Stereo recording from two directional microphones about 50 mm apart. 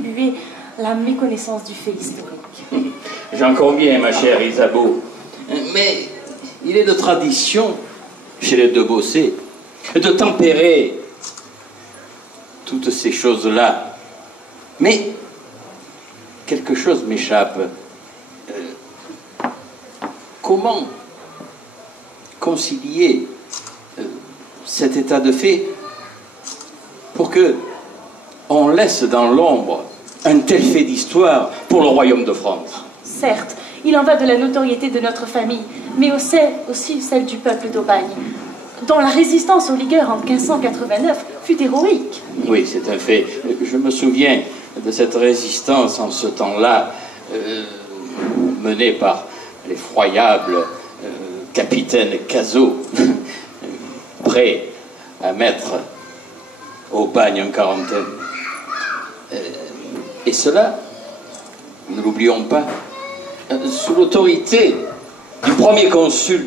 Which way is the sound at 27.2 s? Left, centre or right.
Centre.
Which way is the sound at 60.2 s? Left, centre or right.
Centre.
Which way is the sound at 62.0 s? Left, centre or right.
Centre.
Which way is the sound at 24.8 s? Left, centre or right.
Right.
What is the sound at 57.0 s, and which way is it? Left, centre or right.
A man's voice, centre.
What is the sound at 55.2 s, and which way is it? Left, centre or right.
A man's voice, centre.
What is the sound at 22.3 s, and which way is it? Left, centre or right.
Speech, right.